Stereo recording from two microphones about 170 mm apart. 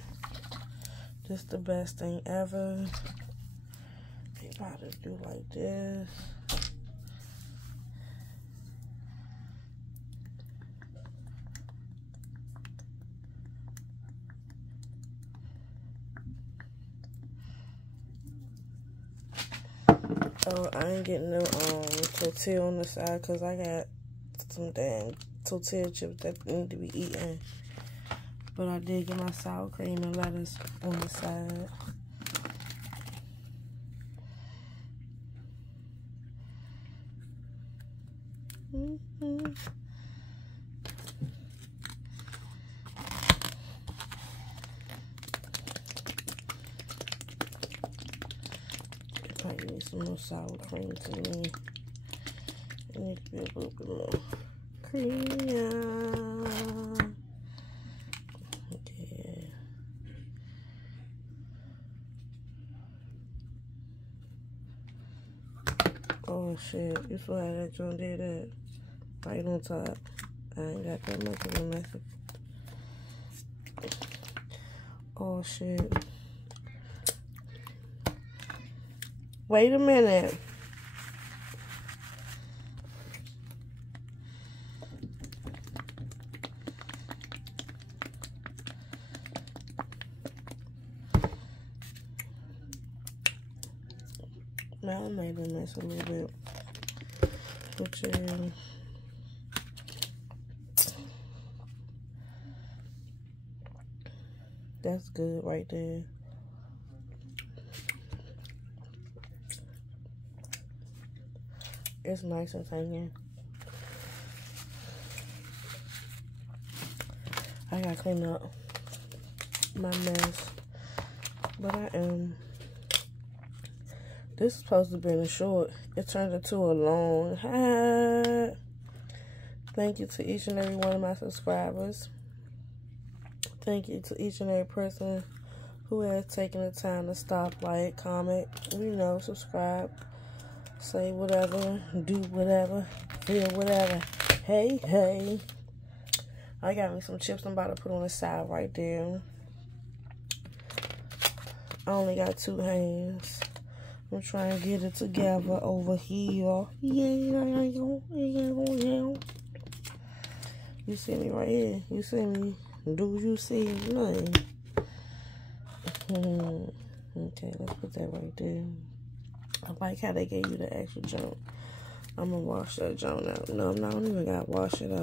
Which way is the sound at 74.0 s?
25° left (ahead or behind).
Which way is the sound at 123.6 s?
15° left (ahead or behind).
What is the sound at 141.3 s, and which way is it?
Speech, 5° left (ahead or behind).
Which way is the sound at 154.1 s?
10° left (ahead or behind).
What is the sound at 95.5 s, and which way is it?
Speech, 25° left (ahead or behind).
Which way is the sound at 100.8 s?
30° left (ahead or behind).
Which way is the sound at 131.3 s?
15° left (ahead or behind).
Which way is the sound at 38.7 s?
25° left (ahead or behind).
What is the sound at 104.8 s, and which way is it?
Speech, 20° left (ahead or behind).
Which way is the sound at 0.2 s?
Centre (ahead or behind).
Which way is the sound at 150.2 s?
15° left (ahead or behind).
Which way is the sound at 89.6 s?
20° left (ahead or behind).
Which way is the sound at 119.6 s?
20° left (ahead or behind).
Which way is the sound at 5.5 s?
15° right (ahead or behind).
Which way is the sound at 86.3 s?
20° left (ahead or behind).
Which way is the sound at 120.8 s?
15° left (ahead or behind).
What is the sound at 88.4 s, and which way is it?
Computer keyboard, 20° left (ahead or behind).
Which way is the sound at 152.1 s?
15° left (ahead or behind).